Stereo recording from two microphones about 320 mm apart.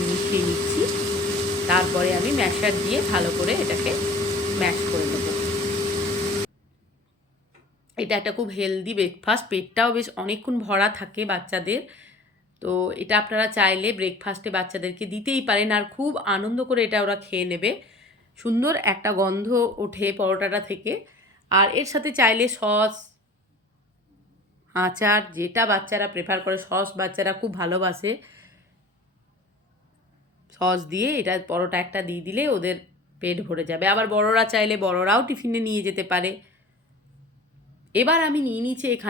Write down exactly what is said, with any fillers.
মিশিয়ে নিচ্ছি। তারপরে আমি ম্যাশার দিয়ে ভালো করে এটাকে ম্যাশ করে নেব। এটা একটা খুব হেলদি ব্রেকফাস্ট, পেটটাও বেশ অনেকক্ষণ ভরা থাকে বাচ্চাদের। তো এটা আপনারা চাইলে ব্রেকফাস্টে বাচ্চাদেরকে দিতেই পারেন, আর খুব আনন্দ করে এটা ওরা খেয়ে নেবে। সুন্দর একটা গন্ধ ওঠে পরোটাটা থেকে। আর এর সাথে চাইলে সস, আচার, যেটা বাচ্চারা প্রেফার করে, সস বাচ্চারা খুব ভালোবাসে, সস দিয়ে এটা পরোটা একটা দিয়ে দিলে ওদের পেট ভরে যাবে। আবার বড়রা চাইলে বড়রাও টিফিনে নিয়ে যেতে পারে। এবার আমি নিয়ে নিচ্ছি এখানে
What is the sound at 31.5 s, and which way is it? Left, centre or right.
Speech, centre.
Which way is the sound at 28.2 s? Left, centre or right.
Centre.